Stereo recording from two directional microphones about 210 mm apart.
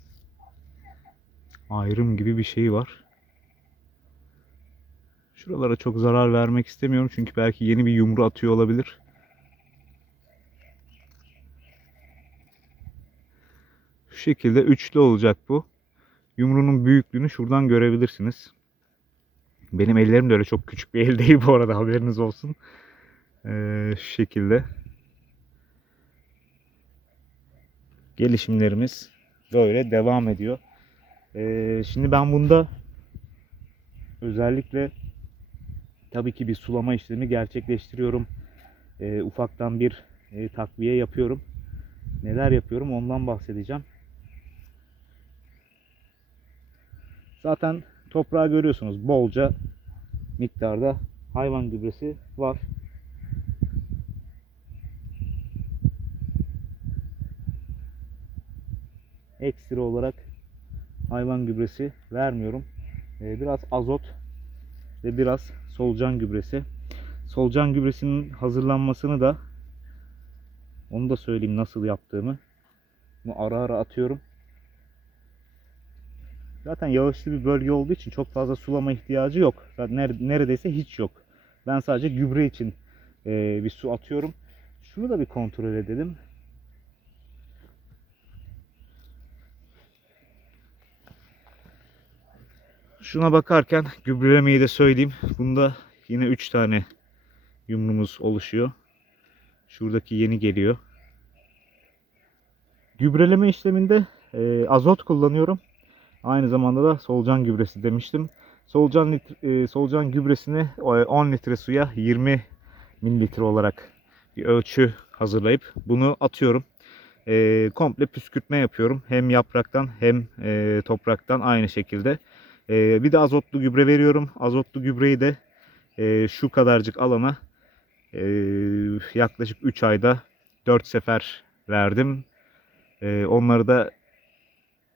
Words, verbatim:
ayrım gibi bir şey var. Şuralara çok zarar vermek istemiyorum çünkü belki yeni bir yumru atıyor olabilir. Şu şekilde üçlü olacak bu. Yumrunun büyüklüğünü şuradan görebilirsiniz. Benim ellerim de öyle çok küçük bir el değil bu arada, haberiniz olsun. Ee, şu şekilde. Gelişimlerimiz böyle devam ediyor. Ee, şimdi ben bunda özellikle tabii ki bir sulama işlemi gerçekleştiriyorum. Ee, ufaktan bir e, takviye yapıyorum. Neler yapıyorum ondan bahsedeceğim. Zaten toprağı görüyorsunuz, bolca miktarda hayvan gübresi var. Ekstra olarak hayvan gübresi vermiyorum. Ee, biraz azot ve biraz solucan gübresi. Solucan gübresinin hazırlanmasını da, onu da söyleyeyim nasıl yaptığımı. Bunu ara ara atıyorum. Zaten yağışlı bir bölge olduğu için çok fazla sulama ihtiyacı yok. Zaten neredeyse hiç yok. Ben sadece gübre için bir su atıyorum. Şunu da bir kontrol edelim. Şuna bakarken gübrelemeyi de söyleyeyim. Bunda yine üç tane yumrumuz oluşuyor. Şuradaki yeni geliyor. Gübreleme işleminde e, azot kullanıyorum. Aynı zamanda da solucan gübresi demiştim. Solucan, litre, e, solucan gübresini on litre suya yirmi mililitre olarak bir ölçü hazırlayıp bunu atıyorum. E, komple püskürtme yapıyorum. Hem yapraktan hem e, topraktan aynı şekilde. E, bir de azotlu gübre veriyorum. Azotlu gübreyi de e, şu kadarcık alana e, yaklaşık üç ayda dört sefer verdim. E, onları da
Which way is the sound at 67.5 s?
25° right (ahead or behind).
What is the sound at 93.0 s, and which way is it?
Speech, 10° right (ahead or behind).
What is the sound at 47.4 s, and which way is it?
Speech, 25° right (ahead or behind).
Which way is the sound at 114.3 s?
5° left (ahead or behind).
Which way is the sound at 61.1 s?
20° right (ahead or behind).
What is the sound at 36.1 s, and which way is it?
Speech, 25° right (ahead or behind).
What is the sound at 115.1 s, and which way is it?
Speech, 25° left (ahead or behind).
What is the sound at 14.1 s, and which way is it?
Speech, 5° left (ahead or behind).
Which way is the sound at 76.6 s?
15° right (ahead or behind).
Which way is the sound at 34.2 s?
25° right (ahead or behind).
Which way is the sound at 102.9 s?
30° right (ahead or behind).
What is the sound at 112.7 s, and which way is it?
Speech, 20° right (ahead or behind).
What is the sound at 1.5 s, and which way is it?
Speech, 20° left (ahead or behind).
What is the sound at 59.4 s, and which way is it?
Speech, 25° right (ahead or behind).